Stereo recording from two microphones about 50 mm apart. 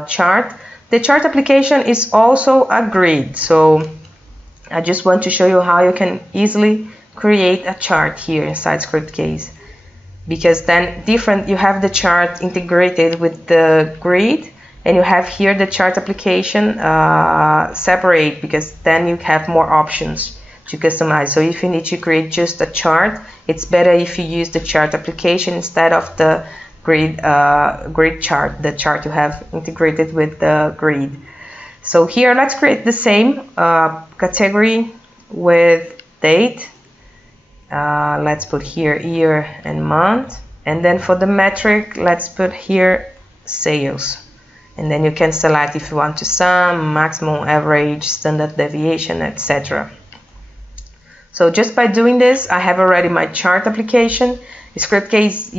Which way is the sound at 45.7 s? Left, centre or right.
Centre.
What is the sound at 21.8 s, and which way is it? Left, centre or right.
A woman's voice, centre.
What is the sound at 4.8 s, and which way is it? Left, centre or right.
Speech, right.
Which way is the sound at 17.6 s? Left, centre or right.
Centre.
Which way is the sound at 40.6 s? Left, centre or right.
Centre.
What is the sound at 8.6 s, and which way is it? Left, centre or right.
Speech, centre.